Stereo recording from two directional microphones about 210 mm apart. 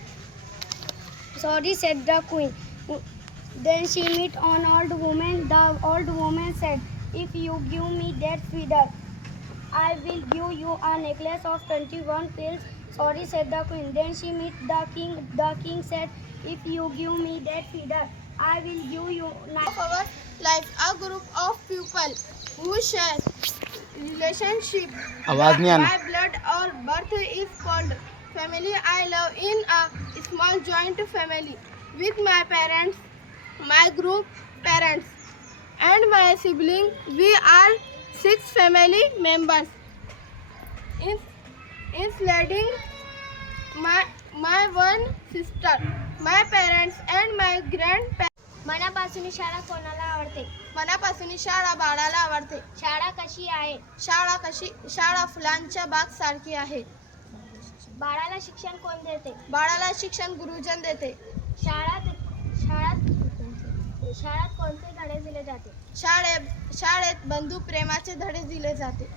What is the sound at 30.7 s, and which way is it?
A man's voice, 15° left (ahead or behind).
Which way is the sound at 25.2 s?
5° left (ahead or behind).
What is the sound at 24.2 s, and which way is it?
Speech, 15° left (ahead or behind).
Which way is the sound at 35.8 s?
35° left (ahead or behind).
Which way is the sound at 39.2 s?
25° left (ahead or behind).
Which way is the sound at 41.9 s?
10° left (ahead or behind).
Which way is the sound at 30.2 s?
10° right (ahead or behind).